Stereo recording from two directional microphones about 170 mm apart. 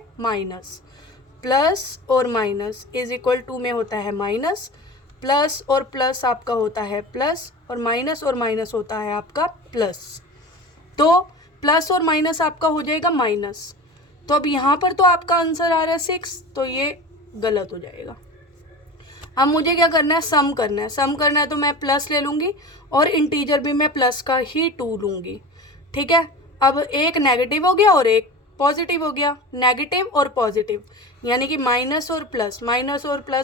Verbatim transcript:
Minus, plus और minus is equal to में होता है माइनस, प्लस और प्लस आपका होता है प्लस, और माइनस और माइनस होता है आपका प्लस। तो प्लस और माइनस आपका हो जाएगा माइनस। तो अब यहाँ पर तो आपका आंसर आ रहा है सिक्स, तो ये गलत हो जाएगा। अब मुझे क्या करना है, सम करना है। सम करना है तो मैं प्लस ले लूँगी और इंटीजर भी मैं प्लस का ही टू लूँगी, ठीक है। अब एक नेगेटिव हो गया और एक पॉजिटिव हो गया, नेगेटिव और पॉजिटिव, यानी कि माइनस और प्लस, माइनस और प्लस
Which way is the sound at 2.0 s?
25° left (ahead or behind).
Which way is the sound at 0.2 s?
25° left (ahead or behind).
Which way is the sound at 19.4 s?
20° left (ahead or behind).